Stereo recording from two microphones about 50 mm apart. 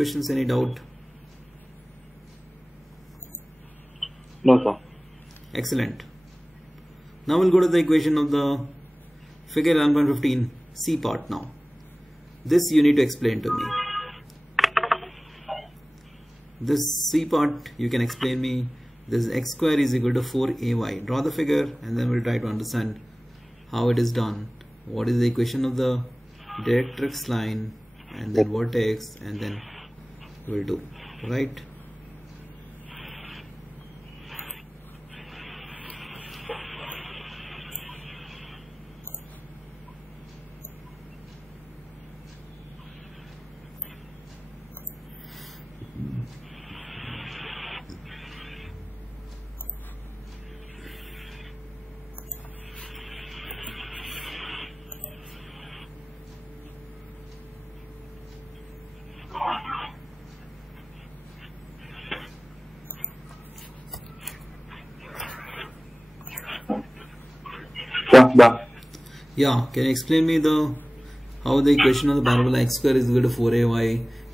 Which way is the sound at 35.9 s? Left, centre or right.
Centre.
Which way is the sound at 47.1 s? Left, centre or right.
Centre.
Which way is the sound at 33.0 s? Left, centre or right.
Centre.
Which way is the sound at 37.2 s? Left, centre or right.
Centre.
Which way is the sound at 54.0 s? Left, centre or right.
Centre.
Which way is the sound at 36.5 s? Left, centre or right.
Centre.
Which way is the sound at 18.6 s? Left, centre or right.
Centre.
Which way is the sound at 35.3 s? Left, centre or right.
Centre.